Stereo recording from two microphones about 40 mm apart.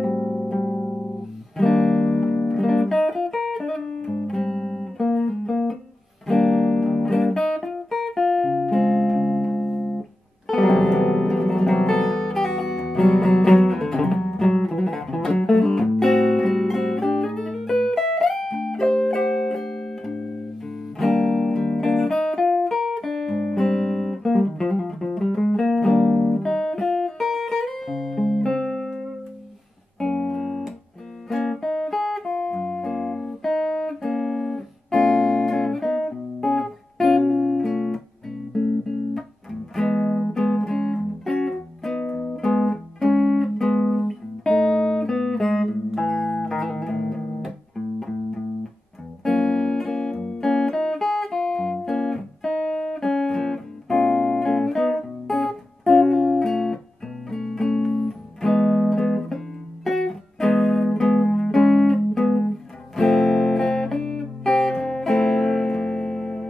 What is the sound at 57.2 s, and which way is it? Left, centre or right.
Music, centre.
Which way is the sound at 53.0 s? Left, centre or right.
Centre.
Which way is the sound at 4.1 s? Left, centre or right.
Centre.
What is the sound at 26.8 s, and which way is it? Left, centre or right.
Guitar, centre.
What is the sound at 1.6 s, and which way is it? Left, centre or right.
Music, centre.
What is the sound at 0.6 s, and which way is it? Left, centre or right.
Music, left.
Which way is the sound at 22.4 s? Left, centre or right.
Centre.